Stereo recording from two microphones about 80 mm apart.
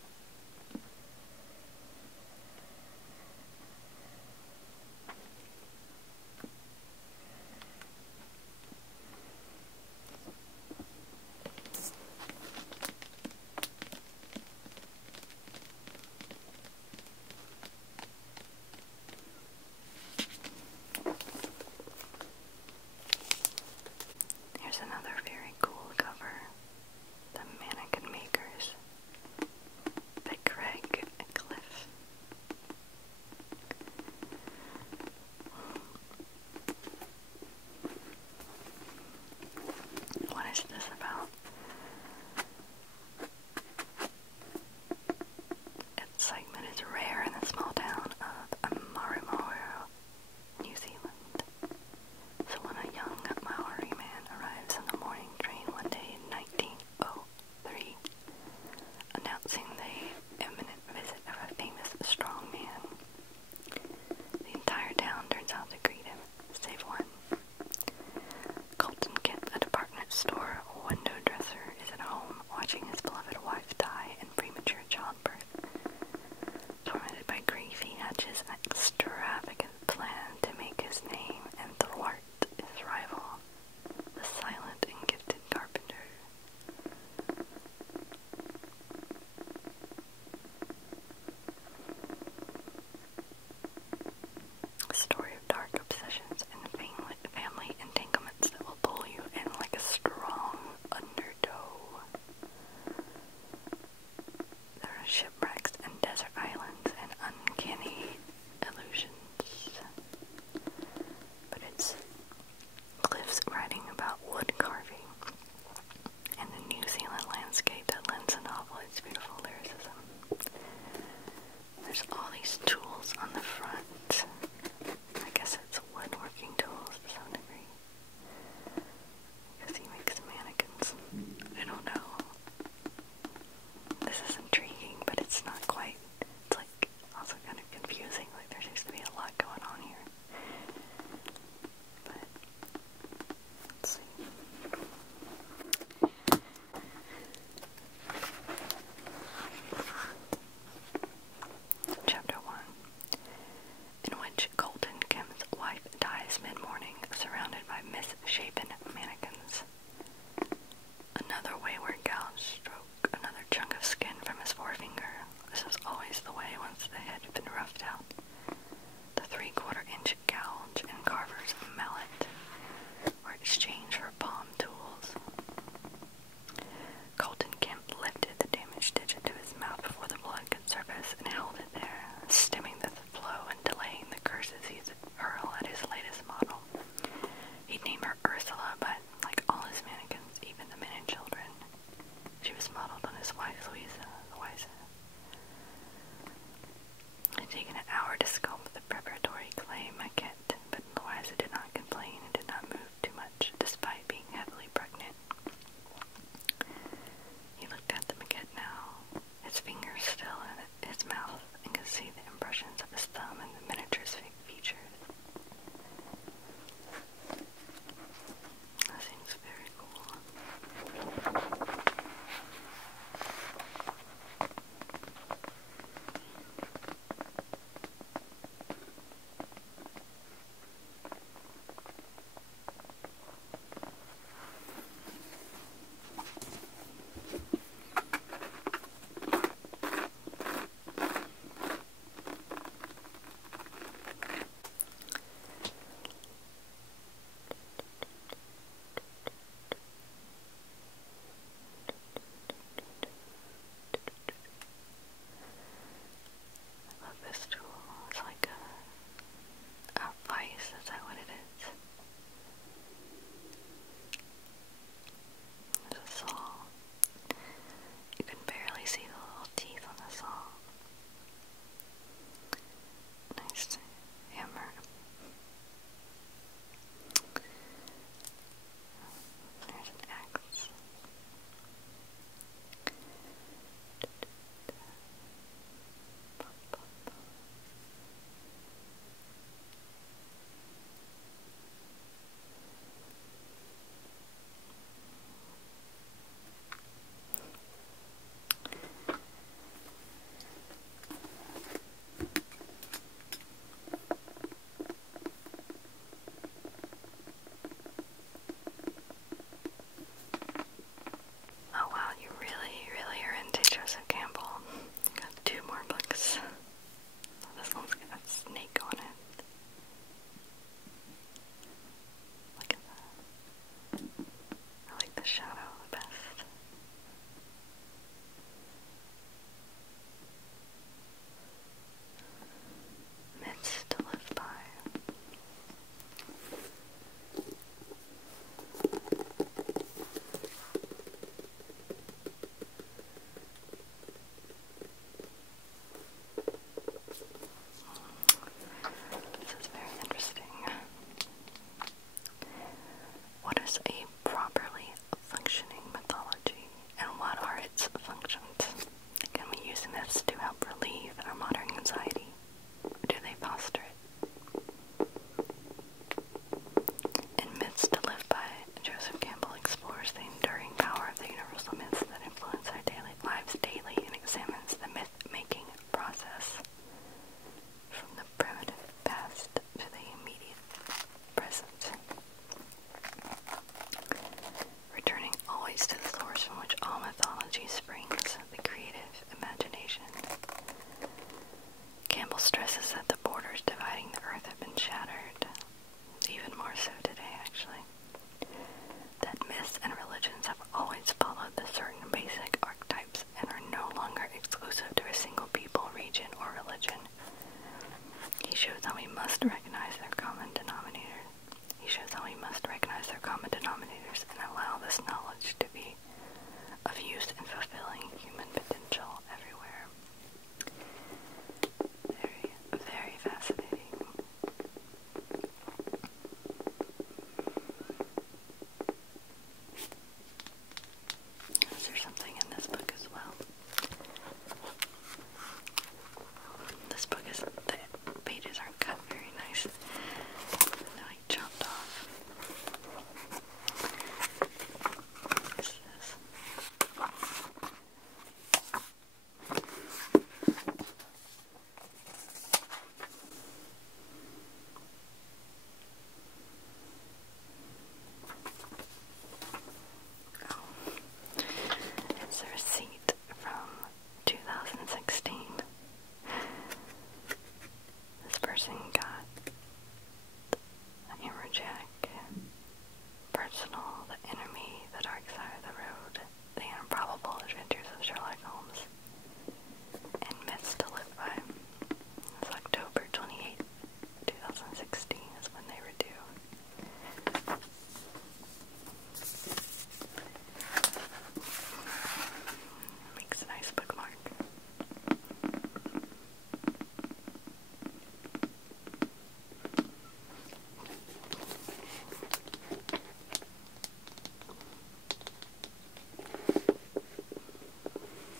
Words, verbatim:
Here's another very cool cover, The Mannequin Makers by Craig Cliff. What is this about? It's segment is rare in the small town of Marumoro, New Zealand. So when a young Maori man arrives on the morning train one day in nineteen oh three, announcing the imminent visit of a famous strong man, the entire town turns out to greet him, save one. Colton Kent, a department store window dresser, is at home watching his beloved wife die in premature childbirth. Tormented by grief, he hatches an extravagant plan to make his name and thwart his rival, the silent and gifted carpenter. A story of dark obsessions and family, family entanglements that will pull you in like a strong undertow. There are shipwrecks and desert islands and uncanny illusions. But it's Cliff's writing about wood carving and the New Zealand landscape that lends the novel its beautiful lyricism. There's all these tools on the front. I guess it's woodworking tools to some degree. Because he makes mannequins. I don't know. This is intriguing, but it's not quite. It's like also kind of confusing. Like there seems to be a lot going on here. But let's see. Chapter one, in which Colton Kim's wife dies mid-morning, surrounded by misshapen mannequins. Another wayward gouge stroke, another chunk of skin from his forefinger. This was always the way once the head had been roughed out. The three-quarter inch gouge and carver's mallet were exchanged for palm tools. Colton Kemp lifted the damaged digit to his mouth before the blood could surface and held it there, stemming the flow and delaying the curses he'd hurl at his latest model. He'd name her Ursula, but like all his mannequins, even the men and children, she was modeled on his wife Louisa, Louisa. It had taken an hour to sculpt the preparatory clay maquette, but Louisa did not complain and did not move too much, despite being heavily pregnant. He looked at the maquette now, his fingers still in his mouth, and could see the impressions of his thumb and the miniature's features. That seems very cool. Nice hammer. There's an axe. Pop, pop. Oh wow, you really, really are into Joseph Campbell. Got two more books. Oh, this one's got a snake on it. Look at that. I like the shadow the best. Myths to live by. What is a properly functioning mythology, and what are its functions? Can we use myths to help relieve our modern anxiety, or do they foster it? In Myths to Live By, Joseph Campbell explores the enduring power of the universal myths that influence our daily lives daily and examines the myth-making process from the primitive past to the immediate present. Returning always to the source from which all mythology springs, the creative imagination. Campbell stresses that the borders dividing the earth have been shattered, even more so today actually. That myths and religions have always followed the certain basic archetypes and are no longer exclusive to a single people, region, or religion. He shows how we must recognize their common denominator. He shows how we must recognize their common denominators and allow this knowledge to be of use in fulfilling human potential everywhere. Very, very fascinating. Is there something in this book as well? This book is, the pages aren't cut very nice. They're like chopped off. What is this? Oh. It's a receipt from two thousand sixteen. This person got a hammerjack, personal, the enemy, the dark side of the road, the improbable adventures of Sherlock Holmes, and Myths to Live By. It's October twenty-eighth, two thousand sixteen is when they were due. Makes a nice bookmark.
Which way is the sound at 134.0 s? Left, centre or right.
Centre.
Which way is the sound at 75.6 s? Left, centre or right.
Centre.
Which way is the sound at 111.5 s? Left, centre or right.
Left.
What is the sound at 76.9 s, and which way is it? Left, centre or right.
Whispering, centre.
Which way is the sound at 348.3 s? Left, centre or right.
Centre.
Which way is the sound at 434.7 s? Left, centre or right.
Centre.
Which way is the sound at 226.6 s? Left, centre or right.
Centre.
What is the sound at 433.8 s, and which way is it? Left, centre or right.
Biting, centre.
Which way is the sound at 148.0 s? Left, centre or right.
Centre.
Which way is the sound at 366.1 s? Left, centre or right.
Centre.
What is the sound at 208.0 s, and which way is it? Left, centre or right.
Whispering, centre.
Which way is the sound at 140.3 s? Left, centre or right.
Left.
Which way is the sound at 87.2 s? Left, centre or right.
Centre.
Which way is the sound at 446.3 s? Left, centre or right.
Centre.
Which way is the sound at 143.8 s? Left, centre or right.
Left.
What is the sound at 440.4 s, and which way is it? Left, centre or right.
Whispering, centre.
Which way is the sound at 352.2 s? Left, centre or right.
Left.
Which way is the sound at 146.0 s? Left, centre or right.
Centre.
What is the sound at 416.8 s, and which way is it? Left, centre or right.
Whispering, centre.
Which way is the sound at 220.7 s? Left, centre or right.
Centre.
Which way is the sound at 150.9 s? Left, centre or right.
Centre.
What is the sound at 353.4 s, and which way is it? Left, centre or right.
Whispering, centre.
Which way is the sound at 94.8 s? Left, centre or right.
Left.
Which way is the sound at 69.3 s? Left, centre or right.
Centre.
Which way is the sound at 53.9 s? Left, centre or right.
Left.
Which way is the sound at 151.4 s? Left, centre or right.
Left.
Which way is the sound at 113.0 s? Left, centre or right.
Left.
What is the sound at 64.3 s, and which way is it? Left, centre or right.
Whispering, centre.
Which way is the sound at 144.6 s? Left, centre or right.
Centre.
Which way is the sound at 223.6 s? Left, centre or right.
Centre.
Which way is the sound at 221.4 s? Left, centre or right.
Centre.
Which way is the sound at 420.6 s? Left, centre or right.
Left.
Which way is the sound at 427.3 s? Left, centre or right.
Centre.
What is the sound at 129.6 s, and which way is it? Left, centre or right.
Whispering, left.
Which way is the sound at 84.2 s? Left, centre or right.
Centre.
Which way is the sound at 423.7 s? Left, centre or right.
Centre.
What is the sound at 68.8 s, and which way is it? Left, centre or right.
Whispering, centre.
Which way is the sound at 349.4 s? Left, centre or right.
Centre.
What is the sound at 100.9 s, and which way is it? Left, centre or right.
Whispering, left.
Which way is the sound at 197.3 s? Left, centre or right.
Centre.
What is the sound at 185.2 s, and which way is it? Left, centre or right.
Whispering, centre.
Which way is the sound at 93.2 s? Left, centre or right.
Centre.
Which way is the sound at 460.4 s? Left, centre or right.
Centre.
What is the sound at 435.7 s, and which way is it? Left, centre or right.
Biting, centre.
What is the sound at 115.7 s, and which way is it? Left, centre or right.
Whispering, left.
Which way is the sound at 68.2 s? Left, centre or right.
Centre.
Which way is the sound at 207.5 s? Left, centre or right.
Centre.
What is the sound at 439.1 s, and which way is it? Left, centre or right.
Whispering, centre.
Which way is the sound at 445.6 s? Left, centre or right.
Centre.